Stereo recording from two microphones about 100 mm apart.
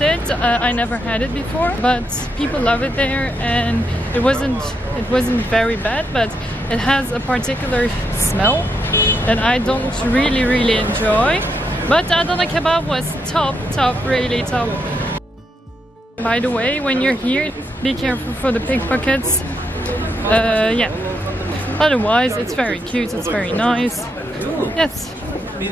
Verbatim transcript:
it. Uh, I never had it before, but people love it there, and it wasn't it wasn't very bad, but it has a particular smell that I don't really really enjoy. But Adana kebab was top, top, really top. By the way, when you're here, be careful for the pickpockets. Uh, yeah. Otherwise, it's very cute. It's very nice. Yes.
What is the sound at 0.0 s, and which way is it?
Speech, 10° left (ahead or behind).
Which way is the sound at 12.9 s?
5° left (ahead or behind).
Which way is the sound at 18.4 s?
15° left (ahead or behind).